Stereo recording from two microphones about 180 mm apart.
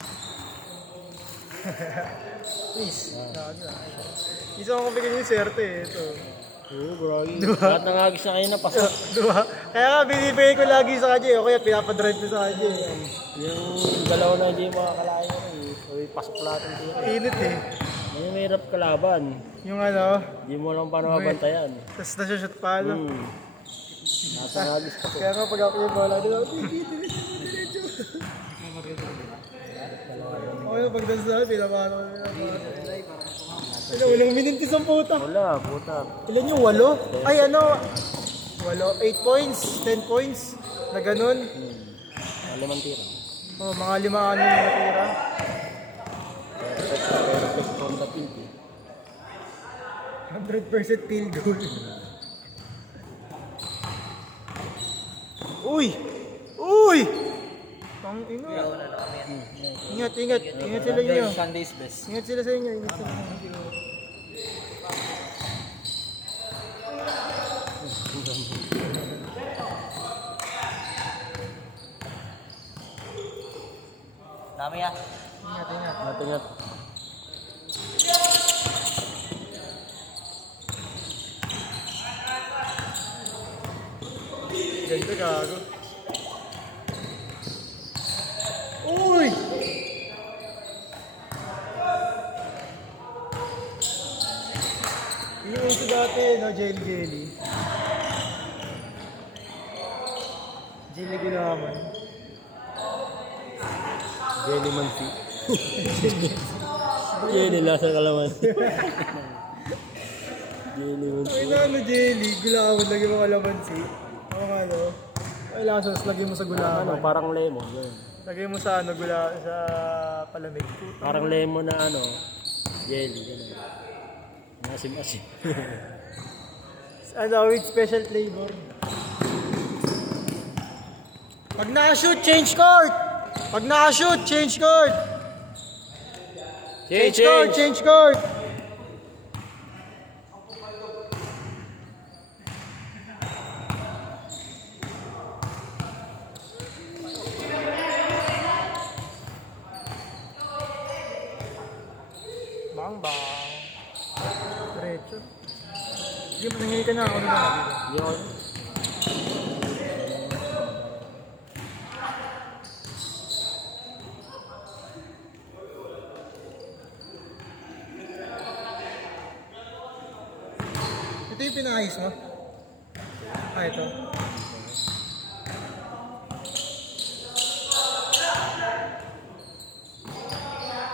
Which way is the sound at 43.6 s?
Centre (ahead or behind).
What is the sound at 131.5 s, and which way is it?
A man's voice, 65° right (ahead or behind).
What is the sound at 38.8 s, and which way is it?
Speech, centre (ahead or behind).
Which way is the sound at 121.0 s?
50° left (ahead or behind).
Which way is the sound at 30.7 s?
70° right (ahead or behind).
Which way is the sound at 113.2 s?
65° right (ahead or behind).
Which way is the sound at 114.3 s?
10° right (ahead or behind).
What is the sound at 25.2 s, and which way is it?
Speech, 15° right (ahead or behind).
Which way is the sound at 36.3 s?
35° right (ahead or behind).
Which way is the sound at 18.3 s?
45° left (ahead or behind).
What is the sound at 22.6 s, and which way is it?
Speech, 5° right (ahead or behind).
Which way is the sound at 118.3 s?
10° right (ahead or behind).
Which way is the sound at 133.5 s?
Centre (ahead or behind).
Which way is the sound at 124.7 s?
45° left (ahead or behind).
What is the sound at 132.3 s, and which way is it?
Speech, 35° right (ahead or behind).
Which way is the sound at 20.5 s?
40° left (ahead or behind).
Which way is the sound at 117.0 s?
25° left (ahead or behind).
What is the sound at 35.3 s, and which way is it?
Speech, 5° left (ahead or behind).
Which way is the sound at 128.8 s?
10° right (ahead or behind).